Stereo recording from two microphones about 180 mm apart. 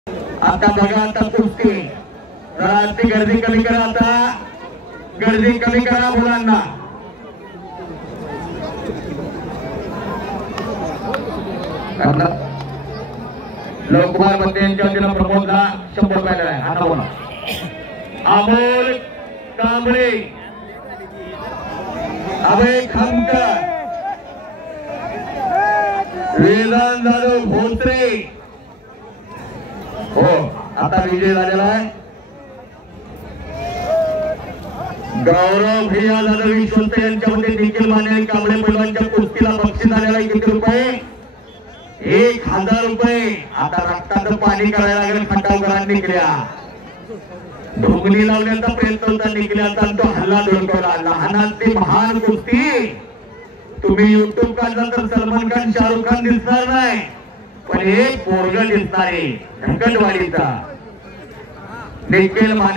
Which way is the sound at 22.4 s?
55° right (ahead or behind).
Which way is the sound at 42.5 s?
50° right (ahead or behind).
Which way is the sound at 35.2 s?
55° right (ahead or behind).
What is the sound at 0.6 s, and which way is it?
A man's voice, 60° right (ahead or behind).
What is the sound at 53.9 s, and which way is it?
A man's voice, 50° right (ahead or behind).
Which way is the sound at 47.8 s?
55° right (ahead or behind).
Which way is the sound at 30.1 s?
55° right (ahead or behind).